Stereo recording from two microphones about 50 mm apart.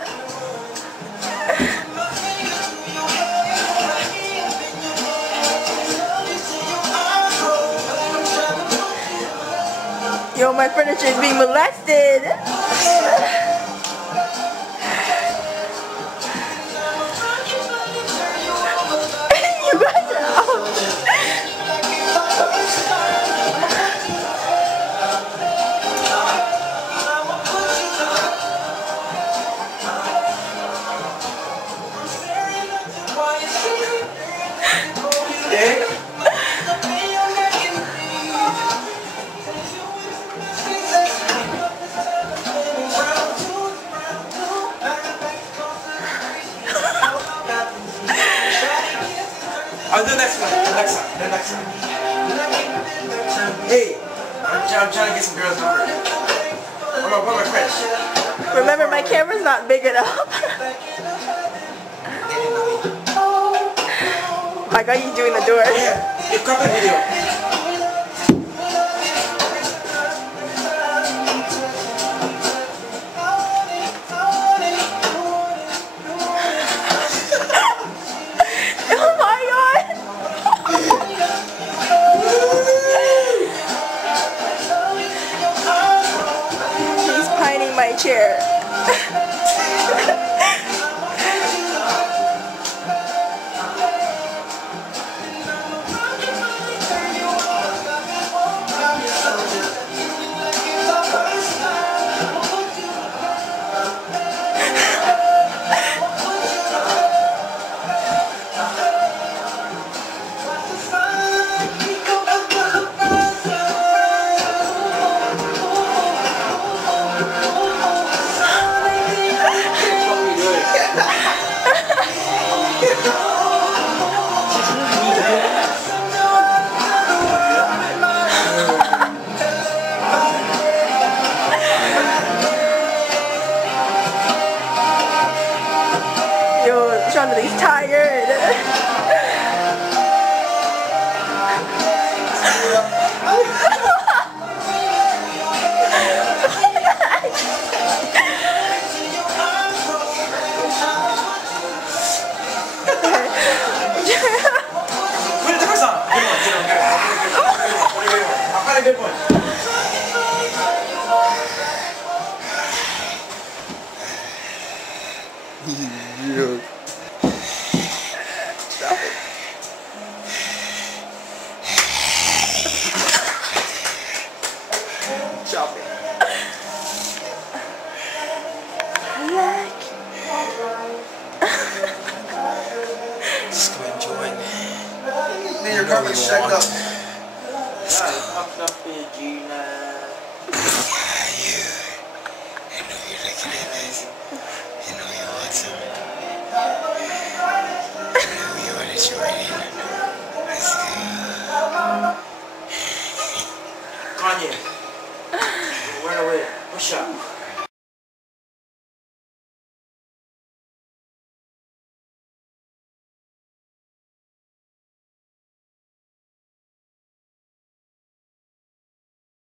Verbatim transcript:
Yo, my furniture is being molested. You guys are out. I'll do the next one, the next one, the next one. Hey, I'm trying, I'm trying to get some girls' number. I'm gonna put my friends. Remember, my camera's not big enough. I got you doing the door. Yeah, it's cut the video. My chair. He's tired. Put it the first on. I've got a good one. Yeah. Stop it. Stop it. Like. Just go enjoy it. Then your carpet's checked up. Yeah, up there, Gina. I know you're looking at this. You know you want some. It's ready. Let's go. Kanye. Run away. Push up.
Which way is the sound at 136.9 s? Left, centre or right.
Centre.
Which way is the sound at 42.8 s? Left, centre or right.
Centre.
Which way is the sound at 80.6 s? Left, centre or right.
Centre.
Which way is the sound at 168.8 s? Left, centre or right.
Centre.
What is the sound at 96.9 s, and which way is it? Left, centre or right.
Music, centre.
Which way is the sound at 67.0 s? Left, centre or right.
Centre.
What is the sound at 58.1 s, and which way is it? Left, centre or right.
Music, centre.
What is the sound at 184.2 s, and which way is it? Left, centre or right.
Music, centre.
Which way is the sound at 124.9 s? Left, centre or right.
Centre.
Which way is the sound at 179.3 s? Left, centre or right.
Centre.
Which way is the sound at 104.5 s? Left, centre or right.
Centre.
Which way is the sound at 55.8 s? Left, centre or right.
Centre.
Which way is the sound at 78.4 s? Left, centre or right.
Centre.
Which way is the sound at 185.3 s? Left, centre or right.
Centre.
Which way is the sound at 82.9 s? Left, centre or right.
Centre.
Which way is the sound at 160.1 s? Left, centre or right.
Centre.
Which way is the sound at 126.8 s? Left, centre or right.
Centre.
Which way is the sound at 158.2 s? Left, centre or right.
Centre.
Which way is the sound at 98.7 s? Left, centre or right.
Centre.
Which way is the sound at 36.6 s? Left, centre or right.
Centre.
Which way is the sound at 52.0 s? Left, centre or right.
Centre.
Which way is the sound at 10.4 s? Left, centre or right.
Centre.